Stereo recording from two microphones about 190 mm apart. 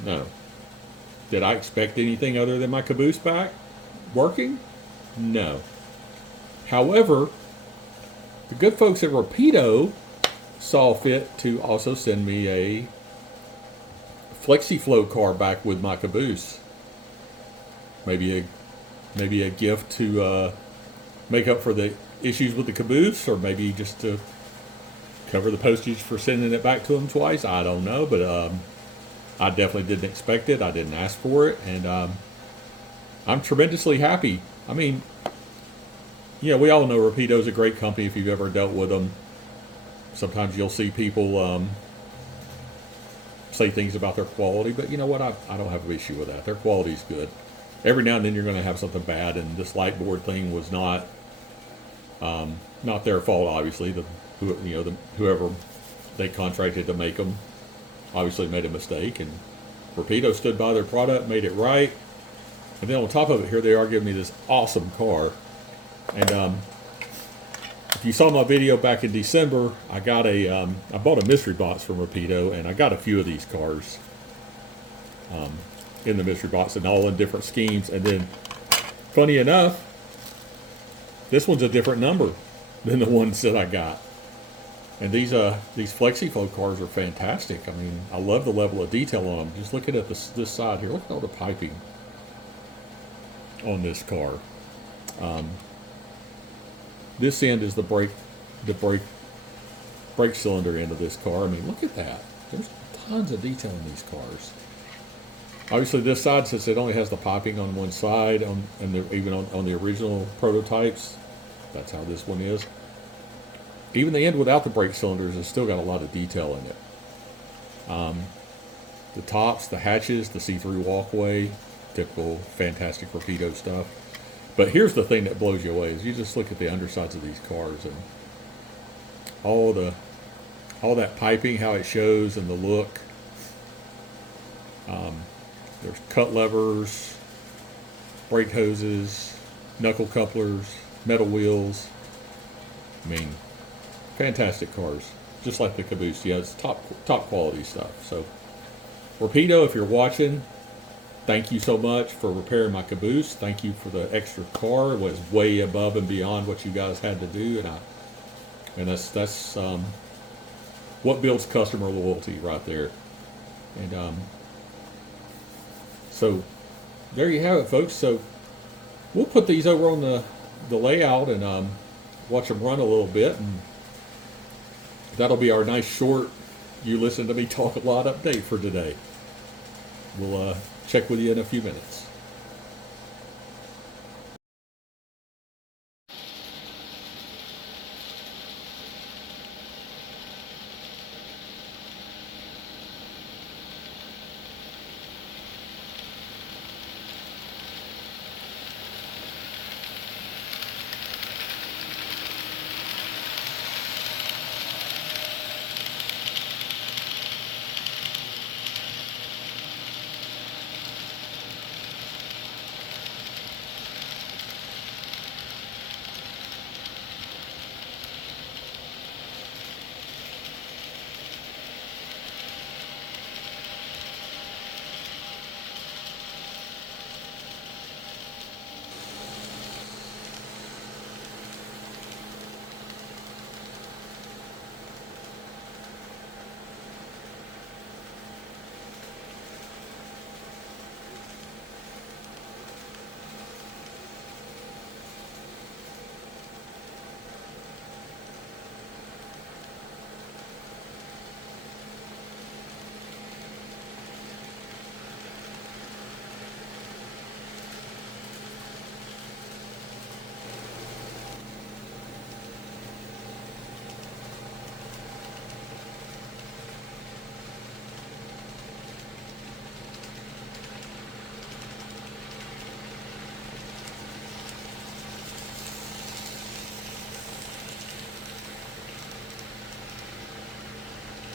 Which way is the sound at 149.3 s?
30° right (ahead or behind).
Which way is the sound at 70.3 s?
45° right (ahead or behind).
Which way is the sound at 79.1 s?
45° right (ahead or behind).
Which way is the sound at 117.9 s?
35° right (ahead or behind).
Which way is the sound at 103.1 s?
30° right (ahead or behind).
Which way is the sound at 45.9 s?
30° right (ahead or behind).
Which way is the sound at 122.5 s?
35° right (ahead or behind).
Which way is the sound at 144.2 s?
30° right (ahead or behind).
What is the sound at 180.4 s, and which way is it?
Speech, 30° right (ahead or behind).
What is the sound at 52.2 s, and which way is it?
Speech, 30° right (ahead or behind).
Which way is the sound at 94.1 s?
50° right (ahead or behind).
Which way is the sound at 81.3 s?
45° right (ahead or behind).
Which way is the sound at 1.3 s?
30° right (ahead or behind).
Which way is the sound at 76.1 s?
50° right (ahead or behind).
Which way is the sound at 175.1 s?
30° right (ahead or behind).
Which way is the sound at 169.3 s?
30° right (ahead or behind).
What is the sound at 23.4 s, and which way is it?
Speech, 35° right (ahead or behind).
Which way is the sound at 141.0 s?
30° right (ahead or behind).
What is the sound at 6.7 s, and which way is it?
Speech, 35° right (ahead or behind).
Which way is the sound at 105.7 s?
30° right (ahead or behind).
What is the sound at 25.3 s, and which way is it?
Speech, 40° right (ahead or behind).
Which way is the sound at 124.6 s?
30° right (ahead or behind).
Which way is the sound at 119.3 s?
30° right (ahead or behind).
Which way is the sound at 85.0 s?
30° right (ahead or behind).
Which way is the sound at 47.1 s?
30° right (ahead or behind).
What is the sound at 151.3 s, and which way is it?
Speech, 30° right (ahead or behind).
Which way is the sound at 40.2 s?
30° right (ahead or behind).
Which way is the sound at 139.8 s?
35° right (ahead or behind).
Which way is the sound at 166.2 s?
35° right (ahead or behind).